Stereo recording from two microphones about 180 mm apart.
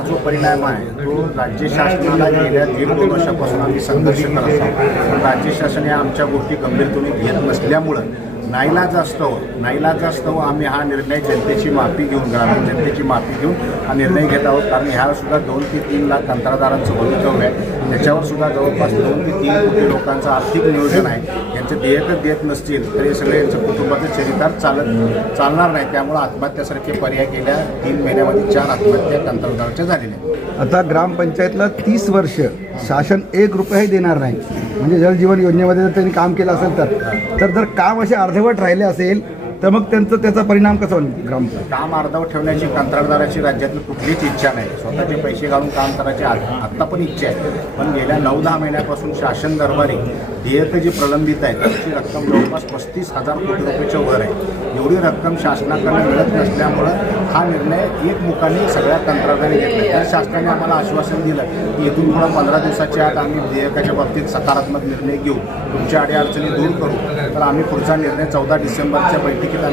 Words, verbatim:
जो परिणाम आहे तो राज्य शासनाला गेल्या दीड दोन वर्षापासून आम्ही संघर्ष करत आहोत. राज्य शासन या आमच्या गोष्टी गंभीरतेने घेत नसल्यामुळं नाईलाजास्तव नाईलाजास्तव आम्ही हा निर्णय जनतेची माफी घेऊन ग्रामीण जनतेची माफी घेऊन हा निर्णय घेत आहोत. कारण ह्या सुद्धा दोन ते तीन लाख कंत्राटदारांचं भवितव्य आहे. त्याच्यावर सुद्धा जवळपास दोन ते तीन कोटी लोकांचं आर्थिक नियोजन आहे. यांचं देयकच देत नसतील तर हे सगळे यांचं कुटुंबाचं चरितार्थ चालत चालणार नाही. त्यामुळं आत्महत्यासारखे पर्याय गेल्या तीन महिन्यामध्ये चार आत्महत्या कंत्राटदारांच्या झालेल्या. आता ग्रामपंचायतला तीस वर्ष शासन एक रुपयाही देणार नाही. म्हणजे जलजीवन योजनेमध्ये जर त्यांनी काम केलं असेल तर तर जर काम असे अर्धवट राहिले असेल तर मग त्यांचं त्याचा परिणाम कसा होईल? ग्राम काम अर्धवट ठेवण्याची कंत्राटदाराची राज्यातली कुठलीच इच्छा नाही. स्वतःचे पैसे घालून काम करायची आत्ता पण इच्छा आहे. पण गेल्या नऊ दहा महिन्यापासून शासन दरबारी देयकं जी प्रलंबित आहे त्याची रक्कम जवळपास पस्तीस हजार कोटी रुपयाच्या वर आहे. एवढी रक्कम शासनाकडे मिळत नसल्यामुळं हा निर्णय एकमुखाने सगळ्या कंत्राटदारांनी घेतला. तर शासनाने आम्हाला आश्वासन दिलं की इथून पुढं पंधरा दिवसाच्या आत आम्ही देयकाच्या बाबतीत सकारात्मक निर्णय घेऊ, तुमच्या अडीअडचणी दूर करू. तर आम्ही पुढचा निर्णय चौदा डिसेंबरच्या बैठकीत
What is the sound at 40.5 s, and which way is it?
Speech, 5° right (ahead or behind).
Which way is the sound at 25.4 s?
15° left (ahead or behind).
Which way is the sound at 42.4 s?
15° left (ahead or behind).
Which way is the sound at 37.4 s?
Centre (ahead or behind).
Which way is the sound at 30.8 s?
5° left (ahead or behind).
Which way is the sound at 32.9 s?
Centre (ahead or behind).